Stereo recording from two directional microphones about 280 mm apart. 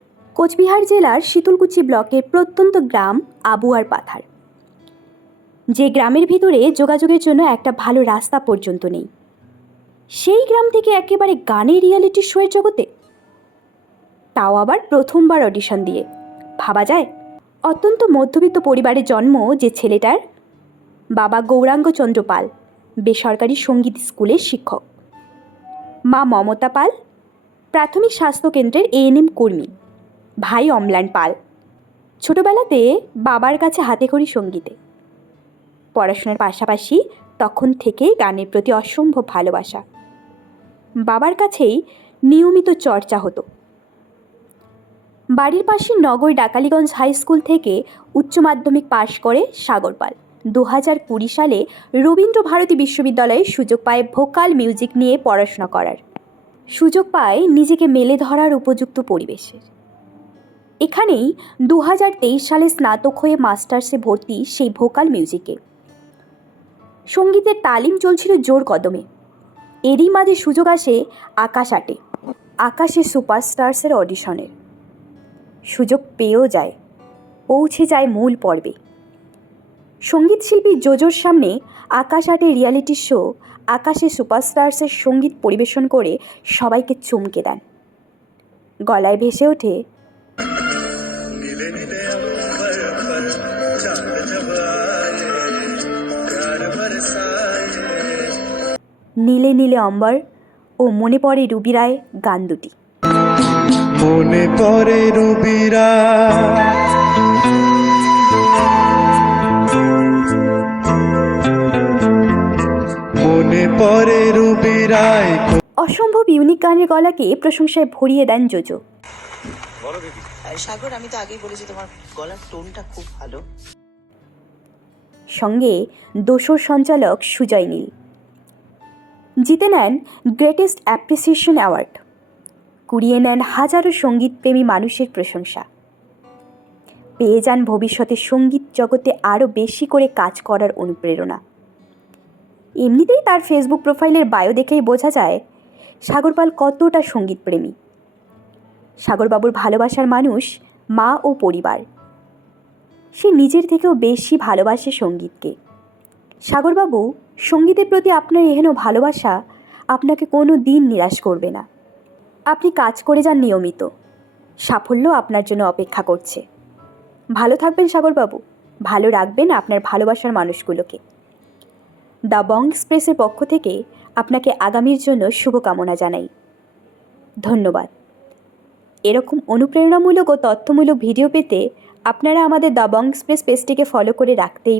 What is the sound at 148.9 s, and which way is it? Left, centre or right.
A woman's voice, centre.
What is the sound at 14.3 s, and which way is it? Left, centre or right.
Speech, centre.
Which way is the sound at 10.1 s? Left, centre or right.
Centre.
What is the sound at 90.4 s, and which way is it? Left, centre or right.
Music, centre.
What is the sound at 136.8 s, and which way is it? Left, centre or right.
A woman's voice, centre.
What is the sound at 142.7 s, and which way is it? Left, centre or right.
A woman's voice, centre.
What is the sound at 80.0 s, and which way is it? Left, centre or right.
A woman's voice, centre.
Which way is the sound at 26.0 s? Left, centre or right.
Centre.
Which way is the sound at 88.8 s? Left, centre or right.
Centre.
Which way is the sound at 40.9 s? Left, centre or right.
Centre.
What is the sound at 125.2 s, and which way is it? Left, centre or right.
A woman's voice, centre.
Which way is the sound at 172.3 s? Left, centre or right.
Centre.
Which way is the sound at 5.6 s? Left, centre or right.
Centre.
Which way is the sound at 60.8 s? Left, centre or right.
Centre.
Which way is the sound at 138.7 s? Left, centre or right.
Centre.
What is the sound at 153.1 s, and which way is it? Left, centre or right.
A woman's voice, centre.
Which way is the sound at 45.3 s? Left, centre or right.
Centre.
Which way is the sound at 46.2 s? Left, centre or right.
Centre.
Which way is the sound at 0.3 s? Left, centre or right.
Centre.